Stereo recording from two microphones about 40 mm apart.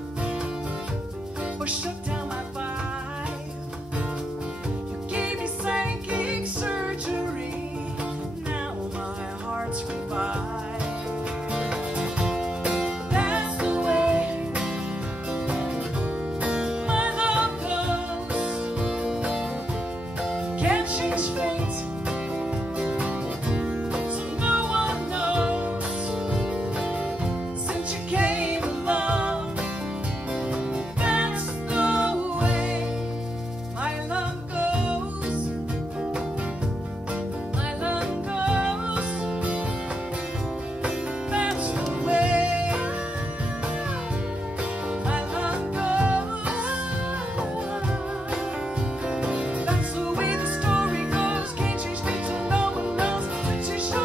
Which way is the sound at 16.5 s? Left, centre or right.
Right.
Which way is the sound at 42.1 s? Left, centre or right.
Right.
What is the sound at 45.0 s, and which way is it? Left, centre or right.
Music, right.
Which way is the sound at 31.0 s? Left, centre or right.
Right.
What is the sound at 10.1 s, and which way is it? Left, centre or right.
Music, right.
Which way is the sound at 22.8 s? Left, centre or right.
Right.